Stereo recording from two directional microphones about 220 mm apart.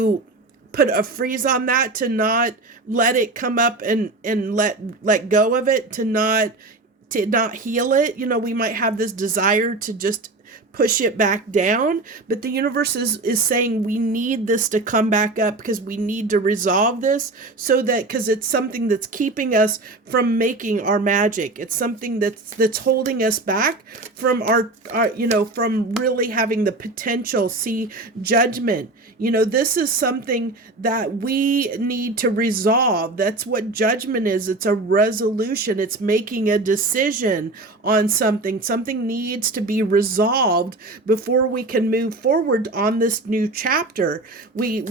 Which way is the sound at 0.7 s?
40° right (ahead or behind).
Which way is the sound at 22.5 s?
40° right (ahead or behind).